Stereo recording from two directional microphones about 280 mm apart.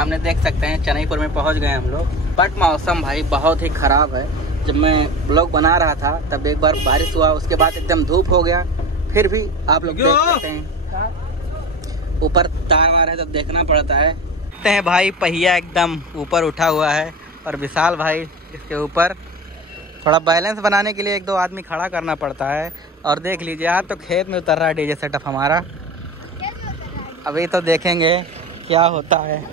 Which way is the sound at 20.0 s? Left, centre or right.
Centre.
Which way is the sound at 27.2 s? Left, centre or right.
Centre.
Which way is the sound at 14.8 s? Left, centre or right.
Centre.